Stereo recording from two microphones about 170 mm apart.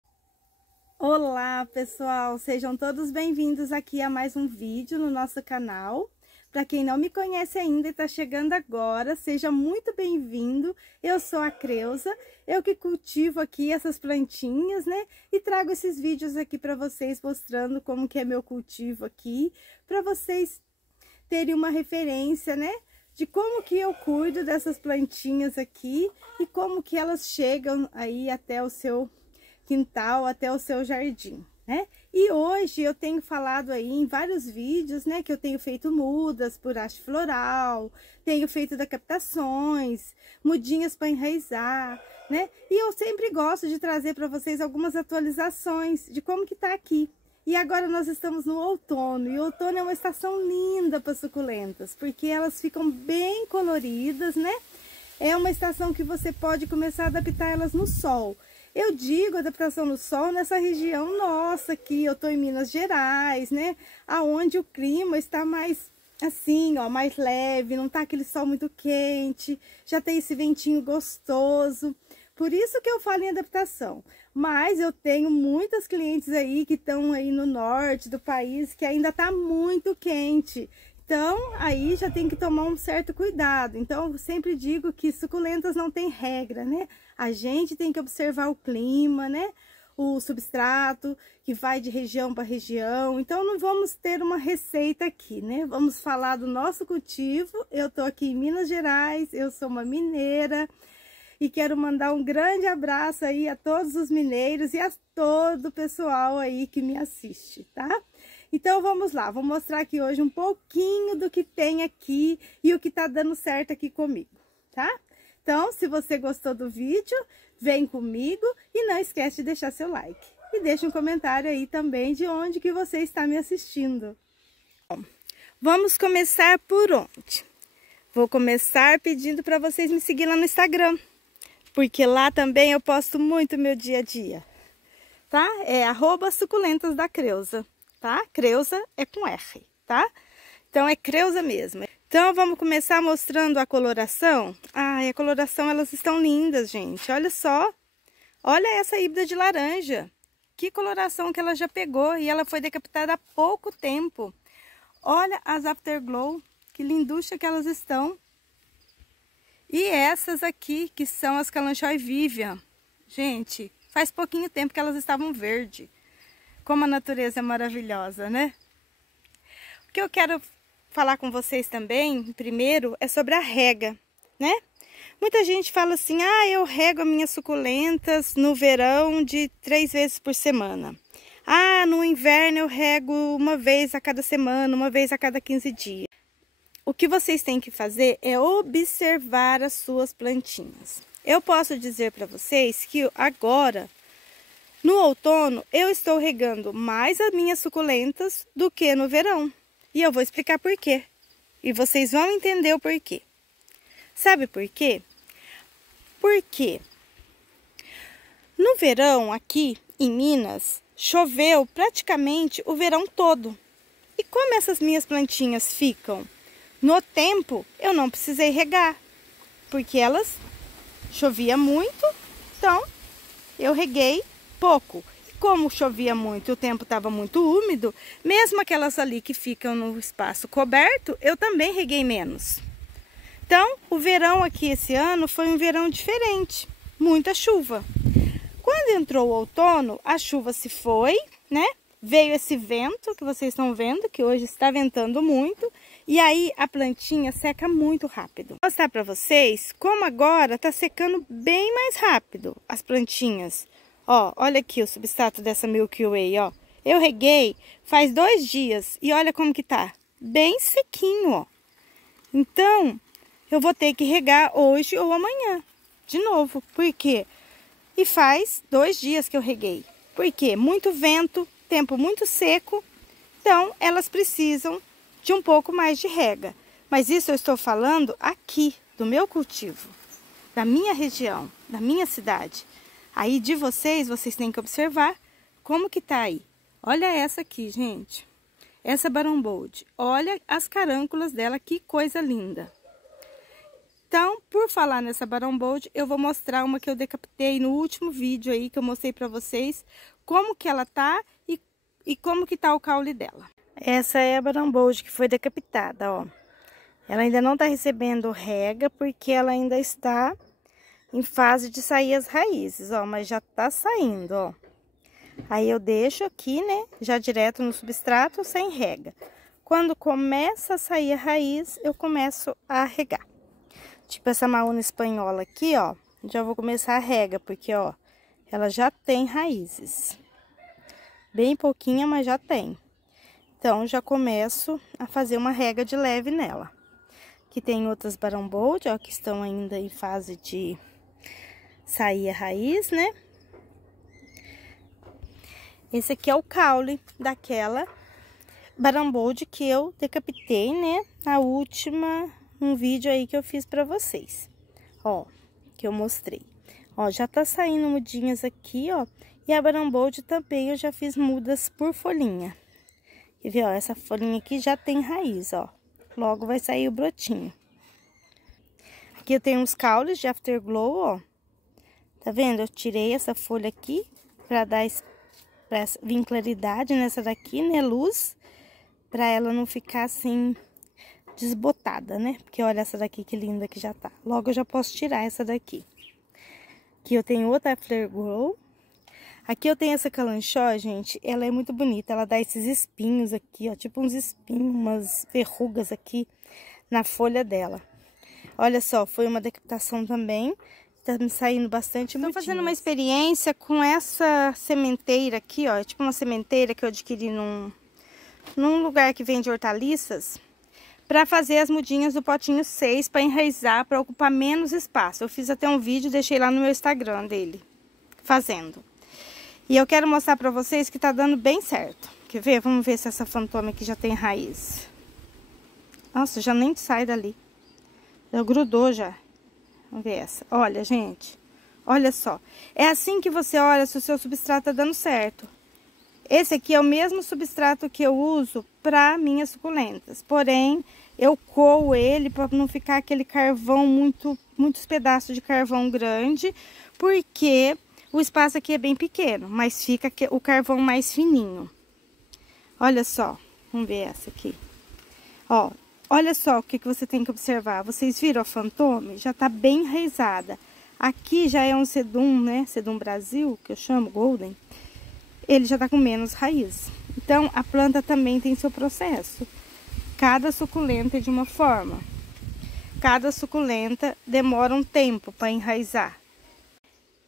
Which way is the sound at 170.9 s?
Centre (ahead or behind).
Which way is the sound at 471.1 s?
40° left (ahead or behind).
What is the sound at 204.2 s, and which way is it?
Speech, centre (ahead or behind).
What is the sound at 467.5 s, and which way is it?
Speech, 40° left (ahead or behind).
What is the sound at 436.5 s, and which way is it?
Speech, 5° left (ahead or behind).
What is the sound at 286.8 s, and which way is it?
Speech, 10° left (ahead or behind).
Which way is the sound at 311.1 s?
5° left (ahead or behind).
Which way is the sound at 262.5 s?
10° left (ahead or behind).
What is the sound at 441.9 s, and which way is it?
Speech, 40° left (ahead or behind).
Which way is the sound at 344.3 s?
5° left (ahead or behind).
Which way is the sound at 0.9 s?
15° left (ahead or behind).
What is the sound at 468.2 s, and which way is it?
Speech, 5° left (ahead or behind).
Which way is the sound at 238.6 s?
Centre (ahead or behind).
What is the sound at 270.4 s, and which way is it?
Speech, 5° left (ahead or behind).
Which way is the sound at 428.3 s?
40° left (ahead or behind).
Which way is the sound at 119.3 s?
15° left (ahead or behind).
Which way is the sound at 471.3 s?
15° left (ahead or behind).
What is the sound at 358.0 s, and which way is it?
Speech, 5° left (ahead or behind).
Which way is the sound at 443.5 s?
5° left (ahead or behind).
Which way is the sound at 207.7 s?
5° left (ahead or behind).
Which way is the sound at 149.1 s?
Centre (ahead or behind).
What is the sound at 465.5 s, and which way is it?
Speech, 10° left (ahead or behind).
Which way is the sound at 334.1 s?
Centre (ahead or behind).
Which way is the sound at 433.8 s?
40° left (ahead or behind).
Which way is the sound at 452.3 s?
Centre (ahead or behind).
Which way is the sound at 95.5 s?
15° left (ahead or behind).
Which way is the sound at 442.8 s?
40° left (ahead or behind).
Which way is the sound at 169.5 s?
Centre (ahead or behind).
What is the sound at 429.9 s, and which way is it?
A woman's voice, 5° left (ahead or behind).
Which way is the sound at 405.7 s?
Centre (ahead or behind).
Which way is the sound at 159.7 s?
Centre (ahead or behind).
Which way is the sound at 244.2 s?
15° left (ahead or behind).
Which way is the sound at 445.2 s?
5° left (ahead or behind).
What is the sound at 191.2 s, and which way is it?
Speech, 15° left (ahead or behind).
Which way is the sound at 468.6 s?
20° left (ahead or behind).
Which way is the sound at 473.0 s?
Centre (ahead or behind).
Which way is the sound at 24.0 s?
15° left (ahead or behind).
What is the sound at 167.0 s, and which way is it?
Speech, 5° left (ahead or behind).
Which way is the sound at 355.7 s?
5° left (ahead or behind).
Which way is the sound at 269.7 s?
10° left (ahead or behind).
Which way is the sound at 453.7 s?
5° left (ahead or behind).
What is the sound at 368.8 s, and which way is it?
Speech, centre (ahead or behind).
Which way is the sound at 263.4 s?
10° left (ahead or behind).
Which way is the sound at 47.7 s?
15° left (ahead or behind).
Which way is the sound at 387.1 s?
10° left (ahead or behind).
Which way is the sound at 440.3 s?
40° left (ahead or behind).